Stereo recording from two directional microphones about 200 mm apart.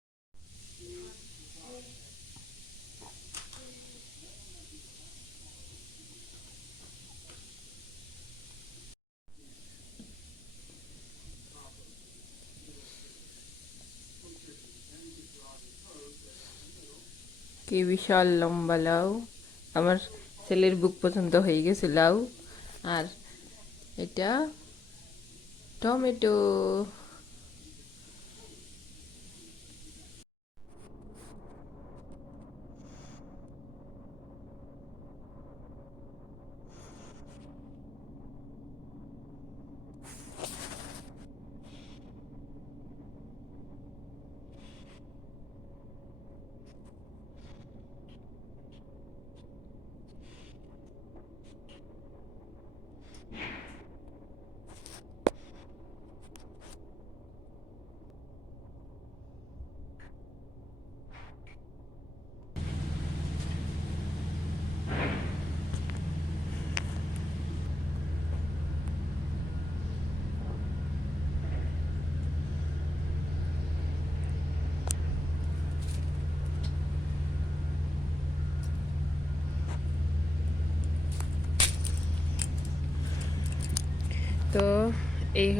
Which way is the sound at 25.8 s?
20° left (ahead or behind).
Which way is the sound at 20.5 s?
Centre (ahead or behind).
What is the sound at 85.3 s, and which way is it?
Speech, 5° left (ahead or behind).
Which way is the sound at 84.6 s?
10° left (ahead or behind).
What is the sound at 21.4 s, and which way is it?
A woman's voice, 15° left (ahead or behind).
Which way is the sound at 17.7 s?
15° left (ahead or behind).